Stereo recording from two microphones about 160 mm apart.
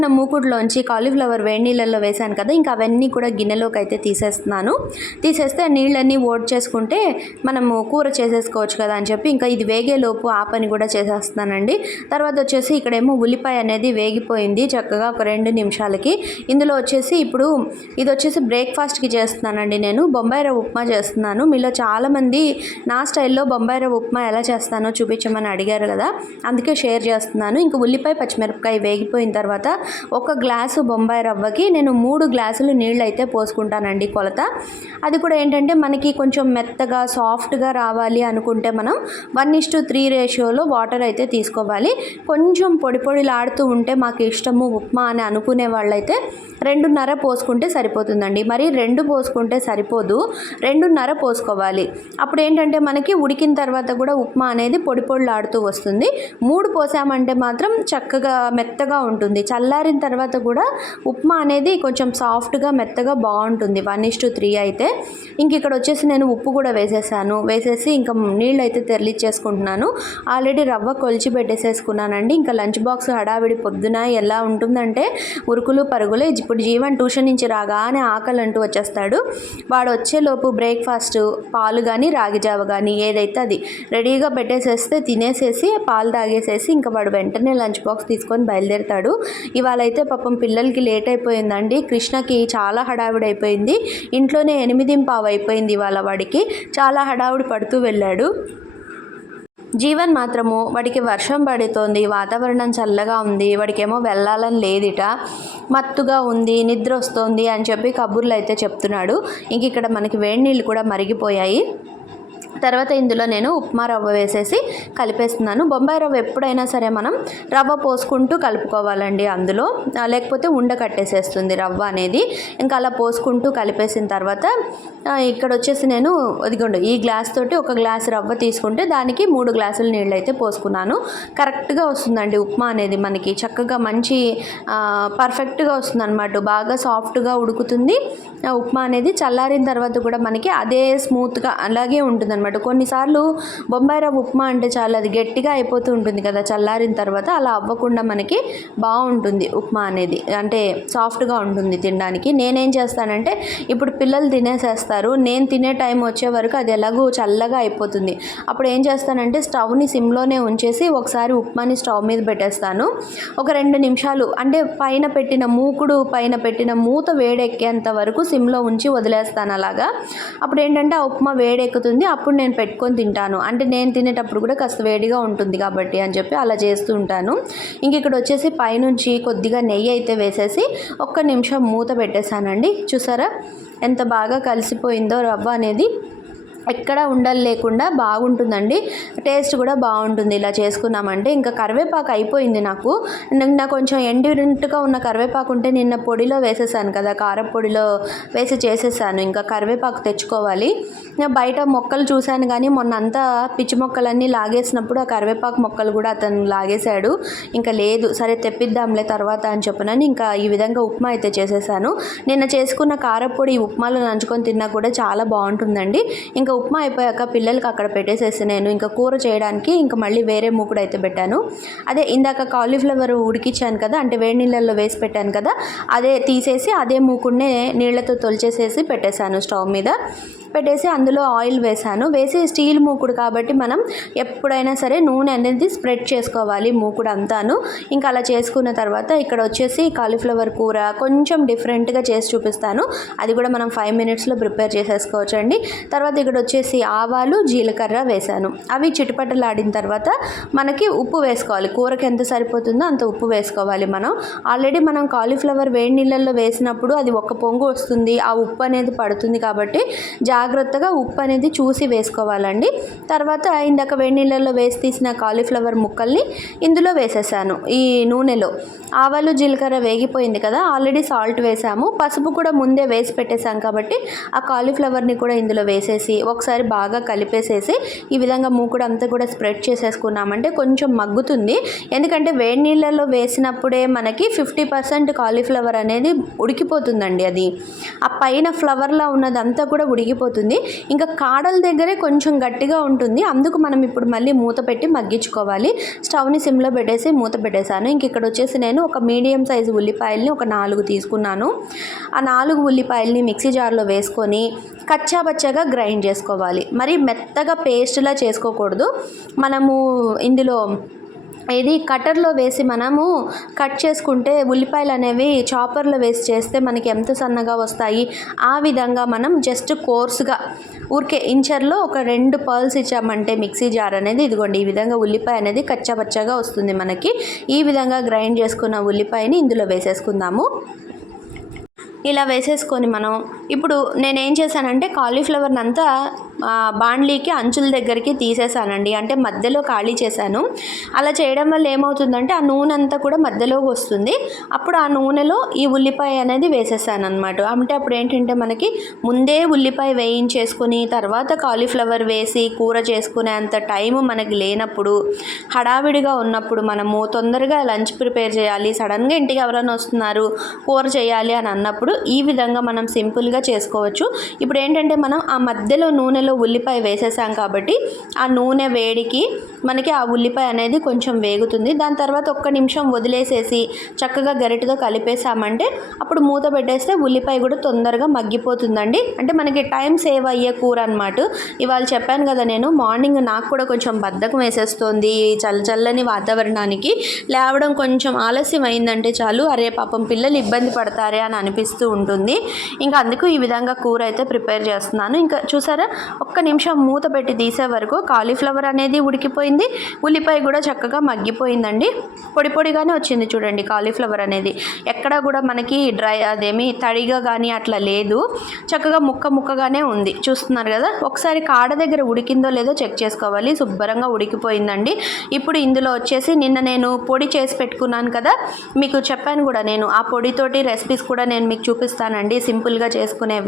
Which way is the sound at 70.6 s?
5° right (ahead or behind).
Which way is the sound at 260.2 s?
Centre (ahead or behind).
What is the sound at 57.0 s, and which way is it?
A woman's voice, 15° right (ahead or behind).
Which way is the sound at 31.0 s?
15° right (ahead or behind).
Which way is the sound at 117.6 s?
Centre (ahead or behind).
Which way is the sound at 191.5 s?
20° right (ahead or behind).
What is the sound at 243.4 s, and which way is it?
A woman's voice, 20° right (ahead or behind).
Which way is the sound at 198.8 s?
5° right (ahead or behind).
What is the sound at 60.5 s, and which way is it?
A woman's voice, 15° right (ahead or behind).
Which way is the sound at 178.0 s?
5° right (ahead or behind).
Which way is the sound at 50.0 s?
25° right (ahead or behind).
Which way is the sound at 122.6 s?
Centre (ahead or behind).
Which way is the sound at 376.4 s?
5° right (ahead or behind).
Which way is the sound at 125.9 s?
20° right (ahead or behind).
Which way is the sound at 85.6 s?
Centre (ahead or behind).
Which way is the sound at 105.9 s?
5° right (ahead or behind).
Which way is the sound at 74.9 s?
Centre (ahead or behind).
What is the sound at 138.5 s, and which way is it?
A woman's voice, 10° right (ahead or behind).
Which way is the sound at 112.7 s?
25° right (ahead or behind).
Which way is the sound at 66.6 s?
15° right (ahead or behind).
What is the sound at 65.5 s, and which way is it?
A woman's voice, 20° right (ahead or behind).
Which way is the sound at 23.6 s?
15° right (ahead or behind).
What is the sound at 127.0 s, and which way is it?
A woman's voice, 5° right (ahead or behind).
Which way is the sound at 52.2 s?
15° right (ahead or behind).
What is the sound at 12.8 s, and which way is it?
Speech, 10° right (ahead or behind).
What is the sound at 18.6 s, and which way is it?
A woman's voice, 20° right (ahead or behind).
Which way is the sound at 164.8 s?
10° right (ahead or behind).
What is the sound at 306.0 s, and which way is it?
Speech, centre (ahead or behind).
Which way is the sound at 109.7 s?
15° right (ahead or behind).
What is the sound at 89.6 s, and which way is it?
A woman's voice, centre (ahead or behind).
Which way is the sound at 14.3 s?
20° right (ahead or behind).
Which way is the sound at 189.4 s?
25° right (ahead or behind).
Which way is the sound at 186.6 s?
5° right (ahead or behind).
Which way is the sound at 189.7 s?
5° right (ahead or behind).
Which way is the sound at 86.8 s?
15° right (ahead or behind).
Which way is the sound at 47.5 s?
20° right (ahead or behind).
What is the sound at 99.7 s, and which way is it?
A woman's voice, 5° left (ahead or behind).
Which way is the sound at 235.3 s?
Centre (ahead or behind).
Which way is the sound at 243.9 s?
5° right (ahead or behind).